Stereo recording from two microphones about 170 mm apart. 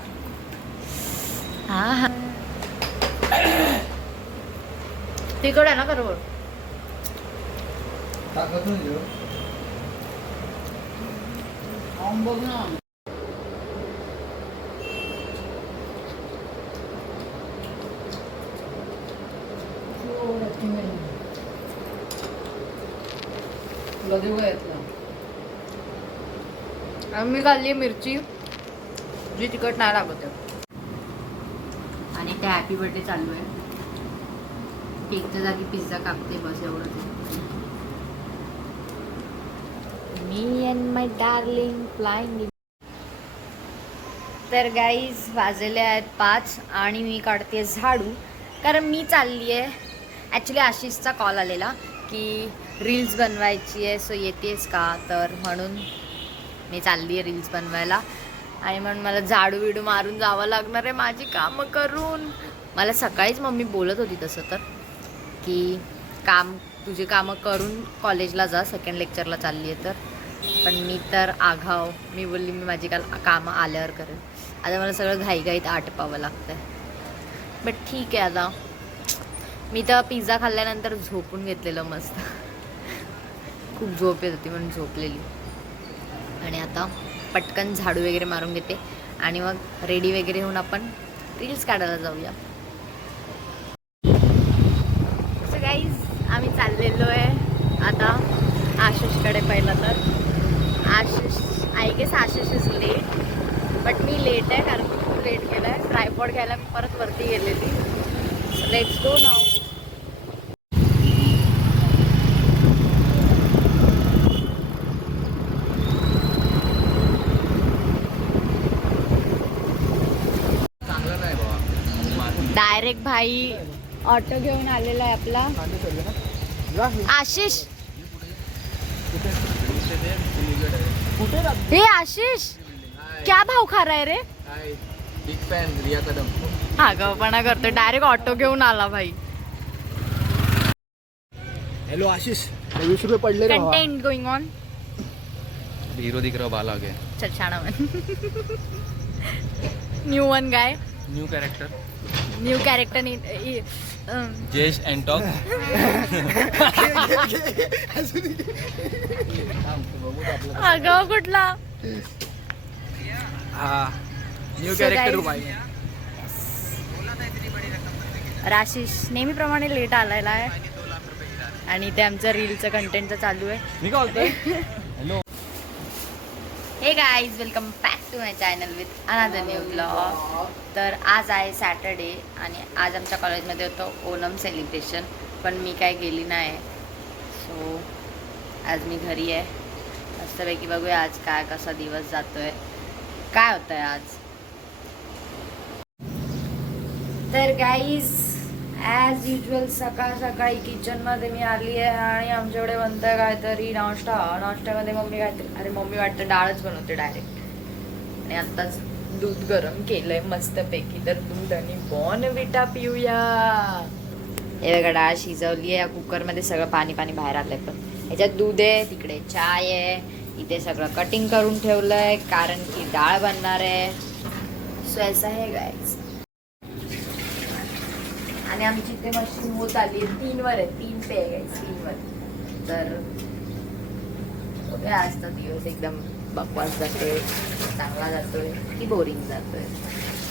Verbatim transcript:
हा तिखट आहे ना बरोबर. बघ ना तुला देऊ का यातला. आम्ही खाल्ली मिरची जी तिखट नाही लागत आहे. आणि त्या हॅपी बर्थडे चालू आहे. केकच्या जागी पिझ्झा कापते बस एवढं. मी अँड माय डार्लिंग फ्लाइंग. तर गाईज वाजले आहेत पाच आणि मी काढते झाडू कारण मी चालली आहे. ॲक्च्युली आशिषचा कॉल आलेला की रील्स बनवायची आहे सो येतेस का, तर म्हणून मी चालली आहे रील्स बनवायला. आणि म्हणून मला झाडू बिडू मारून जावं लागणार आहे माझी कामं करून. मला सकाळीच मम्मी बोलत होती तसं तर की काम तुझे कामं करून कॉलेजला जा, सेकंड लेक्चरला चालली आहे तर. पण मी तर आघाव, मी बोलली मी माझी काल कामं आल्यावर करेन. आता मला सगळं घाईघाईत आटपावं लागतं आहे. बट ठीक आहे, आता मी तर पिझ्झा खाल्ल्यानंतर झोपून घेतलेलं मस्त. खूप झोप येत होती म्हणून झोपलेली. आणि आता पटकन झाडू वगैरे मारून घेते आणि मग रेडी वगैरे होऊन आपण रील्स काढायला जाऊया. सो गाईज आम्ही चाललेलो आहे आता आशिषकडे. पहिला तर Ashish I guess Ashish is late but me let आहे कारण खूप लेट केलं आहे. ट्रायपॉड घ्यायला मी परत वरती गेलेली. Let's go now. डायरेक्ट भाई ऑटो घेऊन आलेला आहे आपला आशिष. हे आशिष क्या भाव खा रहा है रे. Big fan Riya Kadam. हा गपणा करतो. डायरेक्ट ऑटो घेऊन आला भाई. हेलो आशिष वीस रुपये पडले. Content going on. हीरो दिख रहा बाला आगे. चल छाना मन. New one guy. New character. New character जेश एंड टॉक. अगं कुठला हा न्यू कॅरेक्टर भाई. आशिष नेहमीप्रमाणे लेट आलेला आहे आणि ते आमचं रीलचं कंटेंटचं चालू आहे. मी काय बोलतोय. हॅलो हे guys welcome back to my channel with another new blog. तर आज आहे सॅटर्डे आणि आज आमच्या कॉलेजमध्ये होतं ओणम सेलिब्रेशन पण मी काय गेली नाही. सो आज मी घरी आहे. मस्तपैकी बघूया आज काय कसा दिवस जातोय काय होतं आहे आज. तर गाईज ॲज युजल सकाळ सकाळी किचनमध्ये मी आली आहे आणि आमच्याकडे बनतं काहीतरी नाश्ता. नाश्त्यामध्ये मम्मी काहीतरी अरे मम्मी वाटतं डाळच बनवते डायरेक्ट. आणि आत्ताच दूध गरम केलं आहे मस्तपैकी. तर दूध आणि बॉर्नव्हिटा पिऊया. हे बघा डाळ शिजवली आहे कुकरमध्ये. सगळं पाणी पाणी बाहेर आलं आहे. पण ह्याच्यात दूध आहे, तिकडे चाय आहे, इथे सगळं कटिंग करून ठेवलं आहे कारण की डाळ बनणार आहे. सो ऐसा आहे गाईज. आणि आमची इथे मशीन होत आली आहे. तीनवर आहे, तीन पे आहे तीनवर. तर बघा आजचा दिवस एकदम बकवास जातोय, चांगला जातोय की बोरिंग जातोय.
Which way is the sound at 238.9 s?
Centre (ahead or behind).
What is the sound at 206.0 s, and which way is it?
Speech, 5° left (ahead or behind).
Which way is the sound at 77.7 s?
5° left (ahead or behind).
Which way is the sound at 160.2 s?
Centre (ahead or behind).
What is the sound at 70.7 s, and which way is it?
Speech, 10° left (ahead or behind).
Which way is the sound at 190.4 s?
5° left (ahead or behind).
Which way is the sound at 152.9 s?
20° left (ahead or behind).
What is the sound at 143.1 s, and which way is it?
Speech, 30° right (ahead or behind).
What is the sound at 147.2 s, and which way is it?
Speech, 10° left (ahead or behind).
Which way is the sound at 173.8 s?
20° right (ahead or behind).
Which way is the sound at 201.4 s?
5° left (ahead or behind).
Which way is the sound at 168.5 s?
15° left (ahead or behind).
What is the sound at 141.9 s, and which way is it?
A man's voice, 70° left (ahead or behind).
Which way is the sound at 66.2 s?
Centre (ahead or behind).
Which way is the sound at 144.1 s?
15° left (ahead or behind).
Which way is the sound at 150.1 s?
25° left (ahead or behind).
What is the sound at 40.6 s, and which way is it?
Speech, 30° right (ahead or behind).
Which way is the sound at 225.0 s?
Centre (ahead or behind).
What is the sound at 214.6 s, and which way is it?
Speech, centre (ahead or behind).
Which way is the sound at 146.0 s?
10° right (ahead or behind).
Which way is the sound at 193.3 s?
Centre (ahead or behind).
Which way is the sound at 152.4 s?
25° left (ahead or behind).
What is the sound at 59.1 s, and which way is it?
A woman's voice, 5° left (ahead or behind).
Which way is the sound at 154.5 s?
30° left (ahead or behind).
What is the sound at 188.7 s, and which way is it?
Speech, centre (ahead or behind).